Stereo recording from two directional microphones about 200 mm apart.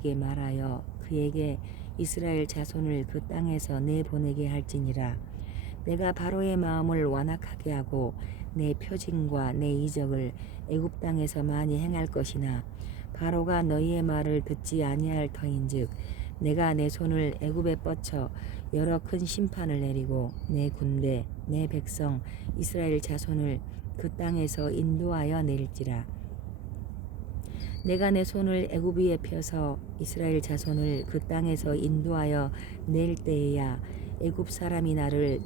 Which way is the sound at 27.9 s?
30° left (ahead or behind).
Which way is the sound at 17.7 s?
35° left (ahead or behind).